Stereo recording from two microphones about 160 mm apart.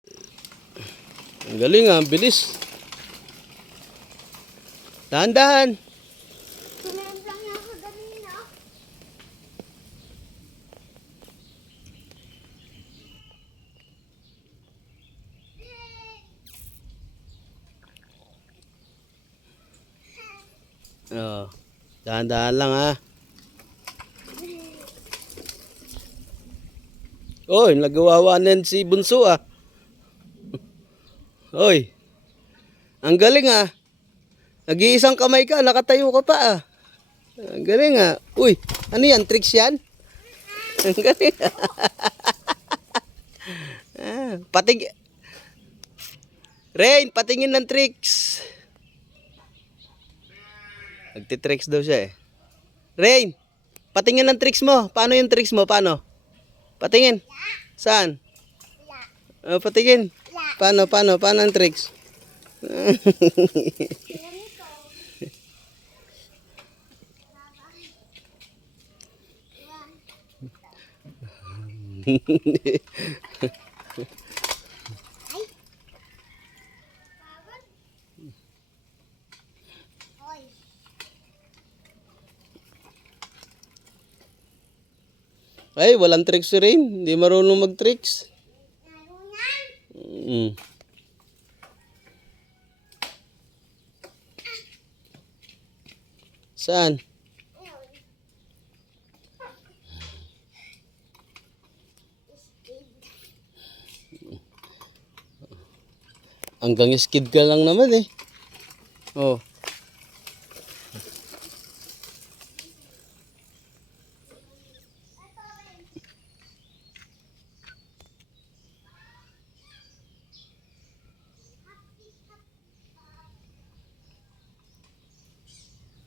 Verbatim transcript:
Ang galing ah, ang bilis. Dahan-dahan. Tumayang lang yan ako ganina. Oh, dahan-dahan lang ha. Oy, nagawawanan si Bunso ah. Oy. Ang galing ah. Nag-iisang kamay ka, nakatayo ka pa ah. Ang galing ah. Uy, ano yan? Tricks yan? Ang galing ah. ah pating... Rain, patingin ng tricks. Nagtitricks daw siya eh. Rain, patingin ng tricks mo. Paano yung tricks mo? Paano? Patingin. Saan? Uh, patingin. Paano, paano, paano ang tricks? Ay, walang tricks si Rain. Hindi marunong mag-tricks. Mm. Saan? Hanggang skid ka lang naman eh. Oh.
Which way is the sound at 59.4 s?
15° right (ahead or behind).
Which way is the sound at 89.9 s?
30° right (ahead or behind).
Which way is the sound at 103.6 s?
40° right (ahead or behind).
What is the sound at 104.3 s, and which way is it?
Cutlery, 35° right (ahead or behind).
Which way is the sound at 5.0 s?
5° right (ahead or behind).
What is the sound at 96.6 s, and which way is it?
Speech, 30° right (ahead or behind).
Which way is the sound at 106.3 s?
35° right (ahead or behind).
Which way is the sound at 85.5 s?
25° right (ahead or behind).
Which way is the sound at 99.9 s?
35° right (ahead or behind).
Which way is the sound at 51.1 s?
10° right (ahead or behind).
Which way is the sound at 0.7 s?
10° right (ahead or behind).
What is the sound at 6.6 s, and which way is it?
Bicycle, 40° left (ahead or behind).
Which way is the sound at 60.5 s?
25° right (ahead or behind).